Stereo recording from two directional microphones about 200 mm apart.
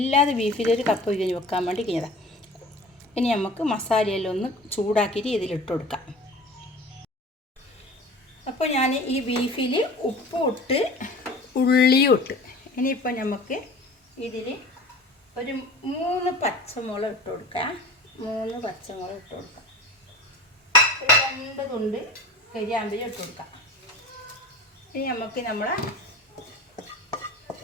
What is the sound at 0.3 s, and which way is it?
A woman's voice, centre (ahead or behind).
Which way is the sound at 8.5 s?
30° left (ahead or behind).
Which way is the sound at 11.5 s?
50° left (ahead or behind).